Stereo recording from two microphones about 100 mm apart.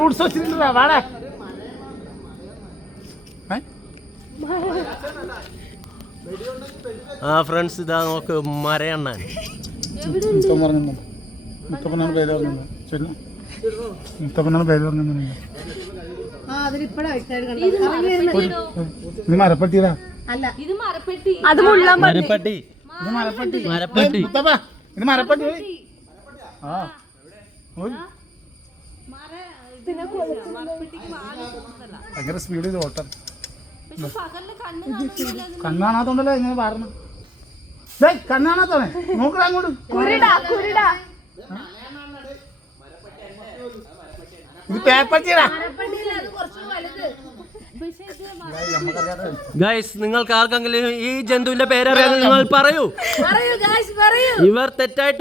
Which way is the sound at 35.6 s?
15° left (ahead or behind).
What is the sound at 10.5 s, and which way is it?
Speech, 75° left (ahead or behind).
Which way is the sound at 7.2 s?
5° left (ahead or behind).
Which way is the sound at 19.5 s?
35° left (ahead or behind).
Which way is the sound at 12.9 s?
90° left.